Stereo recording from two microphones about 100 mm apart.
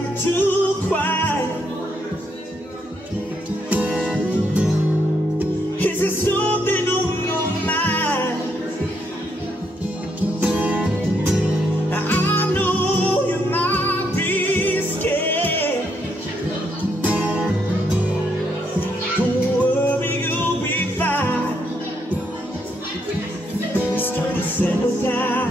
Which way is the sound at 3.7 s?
15° right (ahead or behind).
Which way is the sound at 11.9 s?
20° left (ahead or behind).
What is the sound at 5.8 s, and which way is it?
Music, 20° left (ahead or behind).